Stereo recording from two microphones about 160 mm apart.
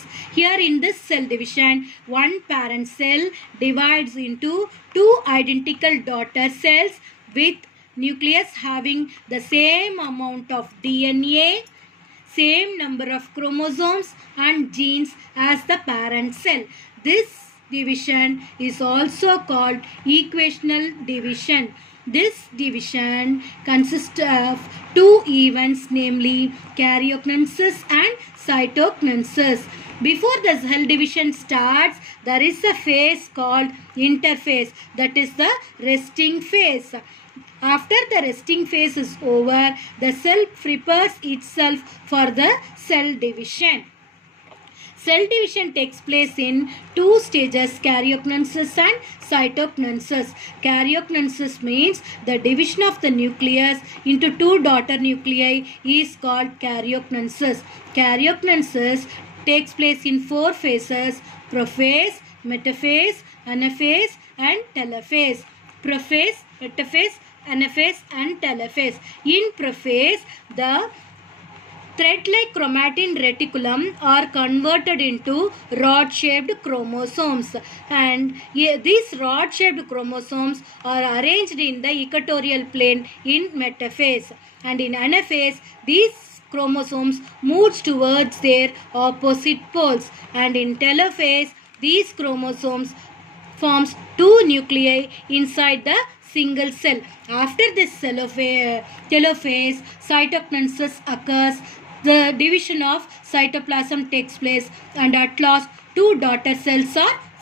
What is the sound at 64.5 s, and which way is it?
A woman's voice, 70° right (ahead or behind).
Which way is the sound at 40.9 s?
70° right (ahead or behind).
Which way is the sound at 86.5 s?
60° right (ahead or behind).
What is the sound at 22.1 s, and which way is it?
Speech, 70° right (ahead or behind).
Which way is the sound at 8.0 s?
65° right (ahead or behind).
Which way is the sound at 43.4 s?
70° right (ahead or behind).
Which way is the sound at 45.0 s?
70° right (ahead or behind).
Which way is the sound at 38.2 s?
75° right (ahead or behind).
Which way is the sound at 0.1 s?
70° right (ahead or behind).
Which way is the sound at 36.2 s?
70° right (ahead or behind).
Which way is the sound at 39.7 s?
20° left (ahead or behind).